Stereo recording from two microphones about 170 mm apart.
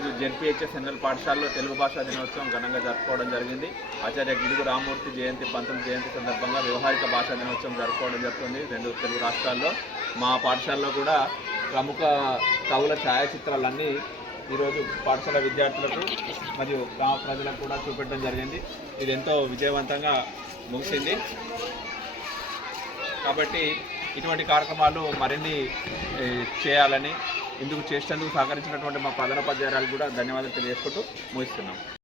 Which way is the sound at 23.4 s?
65° right (ahead or behind).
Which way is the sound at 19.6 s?
60° right (ahead or behind).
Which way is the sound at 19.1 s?
40° right (ahead or behind).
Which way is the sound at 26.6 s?
Centre (ahead or behind).